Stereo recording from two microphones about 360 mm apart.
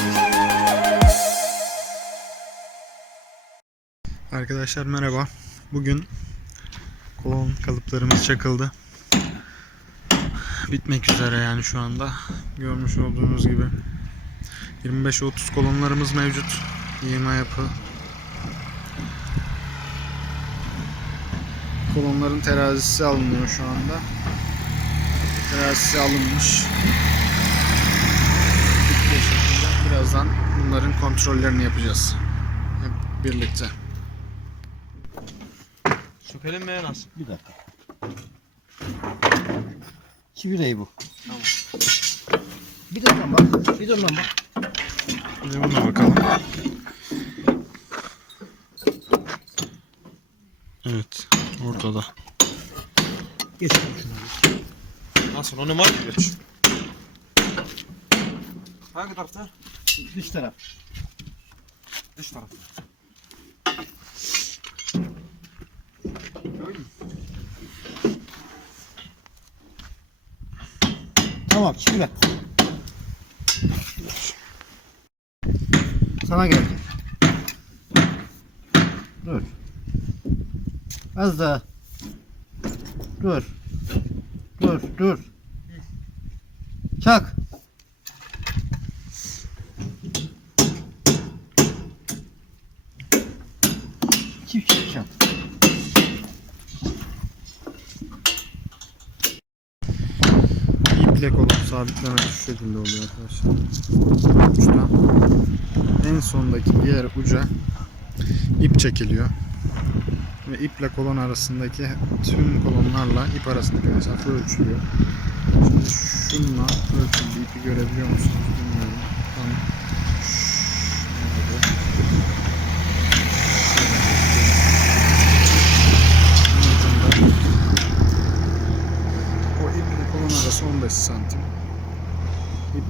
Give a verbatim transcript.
Arkadaşlar merhaba. Bugün kolon kalıplarımız çakıldı. Bitmek üzere yani şu anda. Görmüş olduğunuz gibi. yirmi beş otuz kolonlarımız mevcut. Yığma yapı. Kolonların terazisi alınıyor şu anda. Terazisi alınmış. Birazdan bunların kontrollerini yapacağız. Hep birlikte. Sökelim mi nasıl? Bir dakika. Çivireyi bu. Tamam. Bir de ondan bak. Bir de ondan bak. Bir de buna bakalım. Evet. Ortada. Geç şunu. Nasıl? O ne var? Geç. Hangi tarafta? Dış taraf. Dış tarafta. Tamam, şimdi sana geldi. Dur. Az daha. Dur. Dur, dur. Çak. Çift çift çak. İple kolu sabitleme şu şekilde oluyor arkadaşlar. Uçtan en sondaki diğer uca ip çekiliyor. Ve iple kolon arasındaki tüm kolonlarla ip arasındaki mesafe ölçülüyor. Şimdi şununla ölçüldü ipi görebiliyor musunuz bilmiyorum. Tam o iple kolon arası on beş santim. İp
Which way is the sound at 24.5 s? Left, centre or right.
Left.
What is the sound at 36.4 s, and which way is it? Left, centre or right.
Speech, left.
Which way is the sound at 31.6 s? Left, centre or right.
Right.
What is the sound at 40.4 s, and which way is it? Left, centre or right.
Speech, centre.